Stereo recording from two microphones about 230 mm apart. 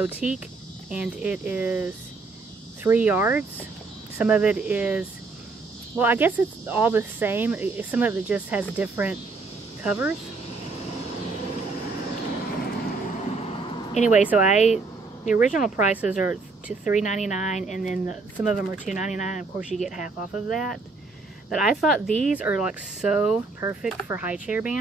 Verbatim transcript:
Boutique, and it is three yards. Some of it is, well, I guess it's all the same. Some of it just has different covers. Anyway, so I, the original prices are to three ninety-nine, and then the, some of them are two ninety-nine. Of course, you get half off of that. But I thought these are like so perfect for high chair banners.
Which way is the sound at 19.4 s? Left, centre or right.
Centre.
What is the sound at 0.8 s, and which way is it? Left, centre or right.
Speech, centre.